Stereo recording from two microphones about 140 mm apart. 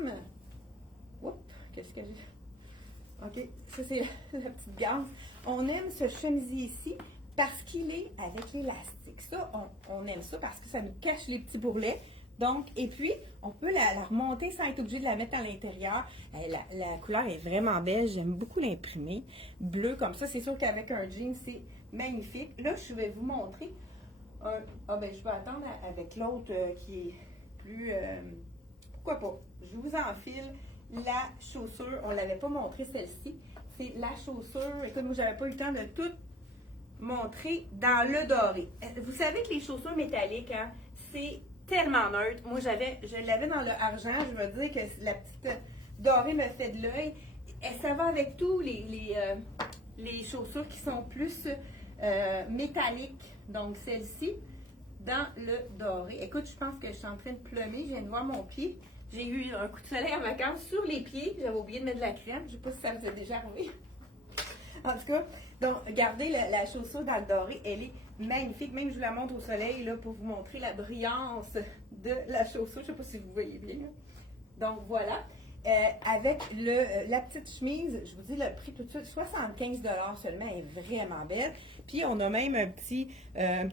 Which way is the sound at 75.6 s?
30° right (ahead or behind).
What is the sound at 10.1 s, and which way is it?
A woman's voice, 35° right (ahead or behind).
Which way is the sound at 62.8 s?
35° right (ahead or behind).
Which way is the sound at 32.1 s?
30° right (ahead or behind).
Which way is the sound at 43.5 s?
30° right (ahead or behind).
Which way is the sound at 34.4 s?
25° right (ahead or behind).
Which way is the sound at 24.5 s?
20° right (ahead or behind).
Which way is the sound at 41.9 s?
Centre (ahead or behind).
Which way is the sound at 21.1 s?
25° right (ahead or behind).